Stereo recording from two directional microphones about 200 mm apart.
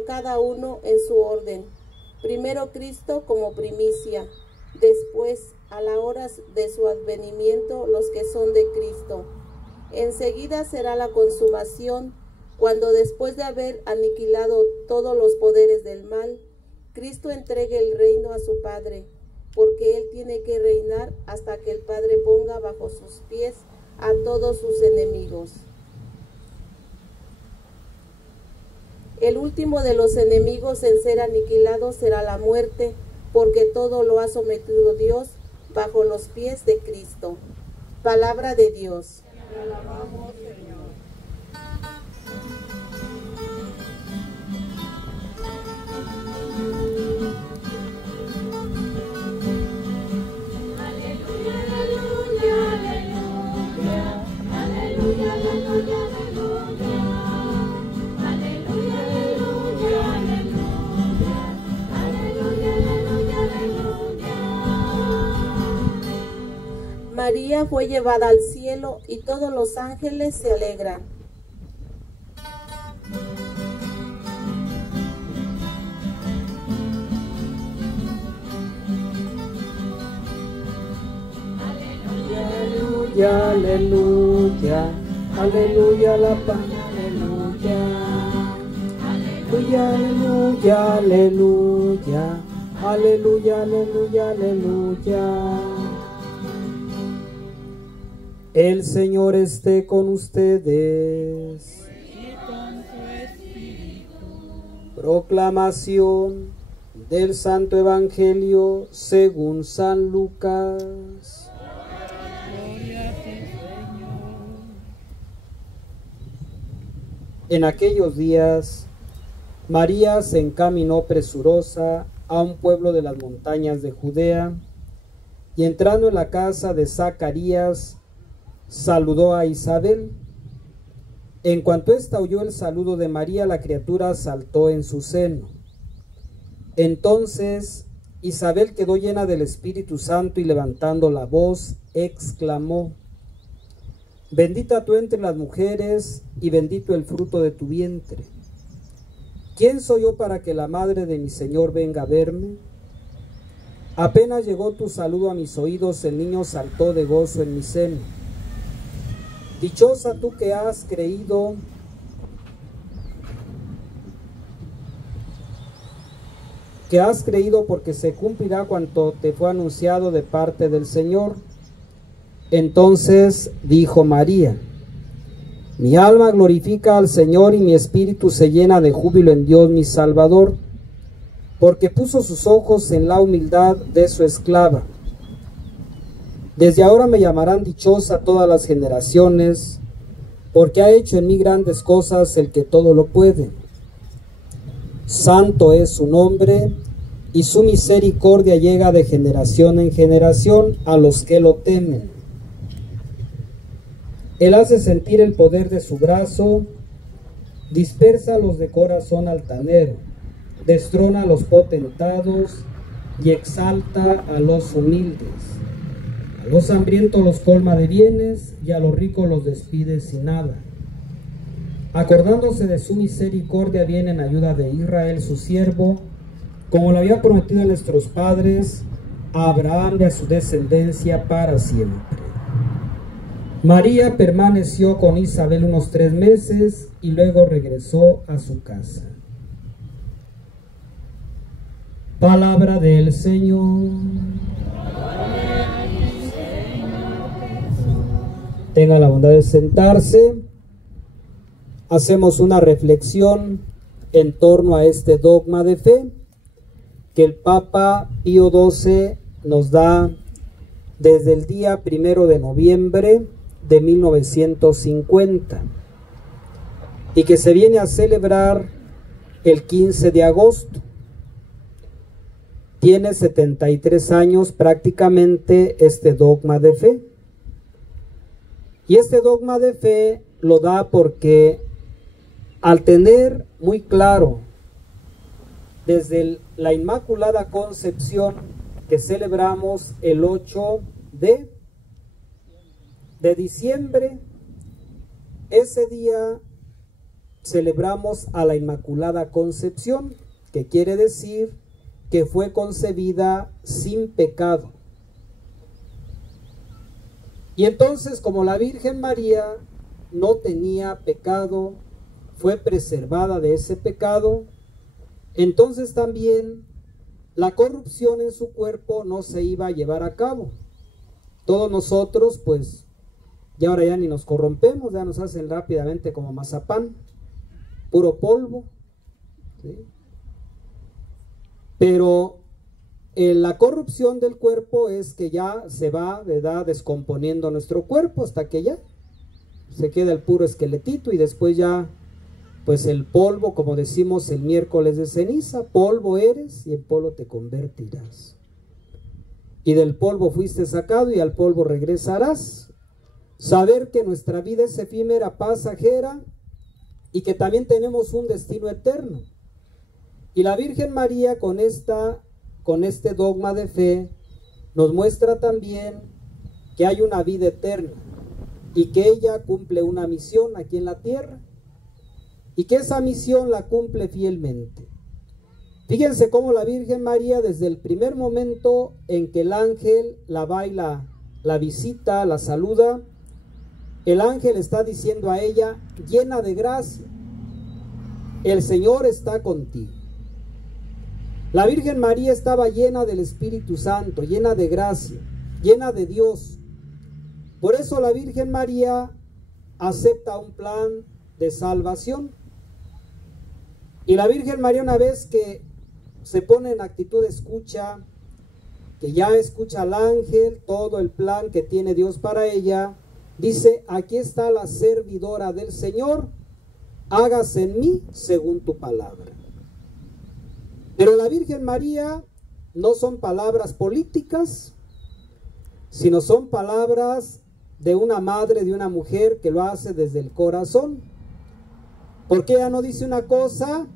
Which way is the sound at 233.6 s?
50° left (ahead or behind).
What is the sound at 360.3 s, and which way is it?
Speech, 20° left (ahead or behind).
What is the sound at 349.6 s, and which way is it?
Speech, 20° left (ahead or behind).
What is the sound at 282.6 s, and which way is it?
Speech, 5° left (ahead or behind).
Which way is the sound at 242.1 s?
55° left (ahead or behind).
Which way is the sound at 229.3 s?
40° left (ahead or behind).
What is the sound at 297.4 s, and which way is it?
Speech, 15° left (ahead or behind).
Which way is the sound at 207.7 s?
45° left (ahead or behind).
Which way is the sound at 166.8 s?
20° left (ahead or behind).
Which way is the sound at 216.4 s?
55° left (ahead or behind).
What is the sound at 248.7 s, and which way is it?
Speech, 40° left (ahead or behind).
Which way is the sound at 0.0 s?
15° left (ahead or behind).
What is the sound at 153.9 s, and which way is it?
A man's voice, 15° left (ahead or behind).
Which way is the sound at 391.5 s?
20° left (ahead or behind).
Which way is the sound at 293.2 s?
10° left (ahead or behind).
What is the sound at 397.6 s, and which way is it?
A man's voice, 20° left (ahead or behind).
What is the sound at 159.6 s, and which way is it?
A man's voice, 15° left (ahead or behind).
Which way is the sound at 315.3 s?
20° left (ahead or behind).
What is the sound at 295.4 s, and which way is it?
A woman's voice, 15° left (ahead or behind).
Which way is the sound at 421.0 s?
20° left (ahead or behind).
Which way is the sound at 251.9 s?
35° left (ahead or behind).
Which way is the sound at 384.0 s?
20° left (ahead or behind).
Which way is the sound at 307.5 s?
20° left (ahead or behind).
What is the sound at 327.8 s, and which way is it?
Speech, 20° left (ahead or behind).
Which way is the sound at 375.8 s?
20° left (ahead or behind).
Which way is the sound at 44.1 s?
30° right (ahead or behind).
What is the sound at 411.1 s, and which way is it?
Speech, 20° left (ahead or behind).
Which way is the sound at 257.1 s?
25° left (ahead or behind).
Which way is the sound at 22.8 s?
15° left (ahead or behind).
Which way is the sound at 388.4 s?
20° left (ahead or behind).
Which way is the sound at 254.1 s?
30° left (ahead or behind).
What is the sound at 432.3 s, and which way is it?
Speech, 20° left (ahead or behind).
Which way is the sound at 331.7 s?
20° left (ahead or behind).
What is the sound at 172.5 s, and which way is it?
Speech, 20° left (ahead or behind).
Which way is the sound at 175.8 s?
20° left (ahead or behind).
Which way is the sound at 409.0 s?
20° left (ahead or behind).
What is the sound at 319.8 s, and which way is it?
Speech, 20° left (ahead or behind).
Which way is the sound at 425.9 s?
20° left (ahead or behind).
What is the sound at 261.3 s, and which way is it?
Speech, 15° left (ahead or behind).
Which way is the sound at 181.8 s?
20° left (ahead or behind).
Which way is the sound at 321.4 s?
20° left (ahead or behind).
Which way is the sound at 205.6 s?
40° left (ahead or behind).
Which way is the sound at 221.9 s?
60° left (ahead or behind).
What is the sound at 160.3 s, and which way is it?
Speech, 15° left (ahead or behind).